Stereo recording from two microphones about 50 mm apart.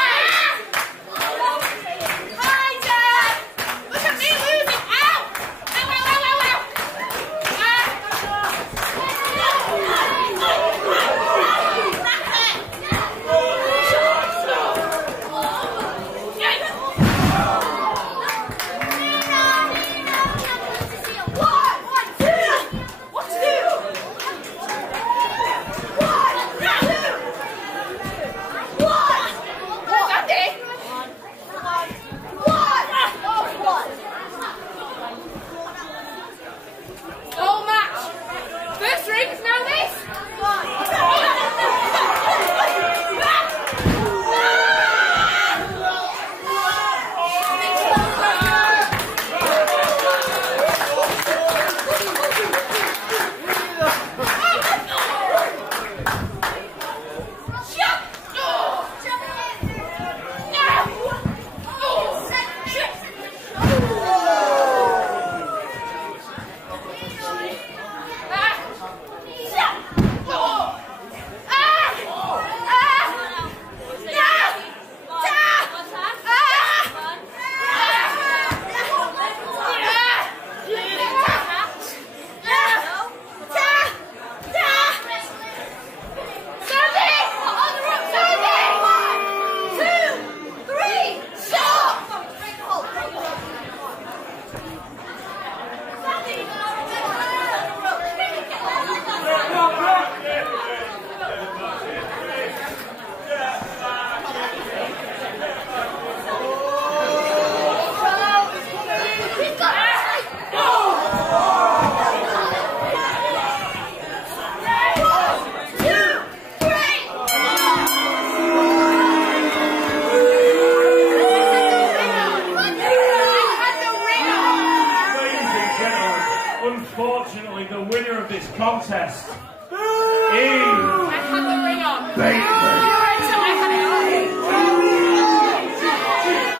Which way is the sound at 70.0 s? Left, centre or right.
Centre.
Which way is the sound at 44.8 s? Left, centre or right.
Centre.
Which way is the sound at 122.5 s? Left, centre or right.
Right.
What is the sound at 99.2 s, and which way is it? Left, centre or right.
Chatter, left.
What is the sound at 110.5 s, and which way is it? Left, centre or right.
Battle cry, right.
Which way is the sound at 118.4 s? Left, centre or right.
Right.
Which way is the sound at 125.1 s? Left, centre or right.
Right.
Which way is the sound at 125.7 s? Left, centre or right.
Right.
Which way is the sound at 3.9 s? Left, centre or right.
Centre.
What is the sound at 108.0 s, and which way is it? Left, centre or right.
Chatter, right.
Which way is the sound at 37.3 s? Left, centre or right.
Centre.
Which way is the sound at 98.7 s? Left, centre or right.
Right.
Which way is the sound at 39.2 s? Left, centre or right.
Centre.